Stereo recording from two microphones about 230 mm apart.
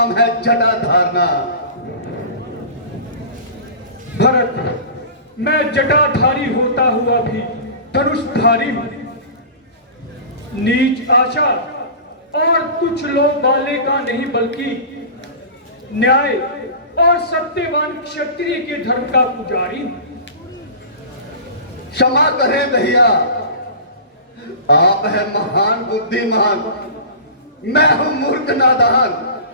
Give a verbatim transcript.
नाम है जटा धारना। भरत, मैं जटाधारी होता हुआ भी धनुषधारी हूं। नीच आशा और तुच्छ लोभ वाले का नहीं बल्कि न्याय और सत्यवान क्षत्रिय के धर्म का पुजारी। क्षमा करें भैया, आप है महान बुद्धिमान, मैं हूं मूर्ख नादान।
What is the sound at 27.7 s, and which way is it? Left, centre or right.
A man's voice, left.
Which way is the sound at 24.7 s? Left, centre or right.
Left.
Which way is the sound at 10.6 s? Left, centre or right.
Left.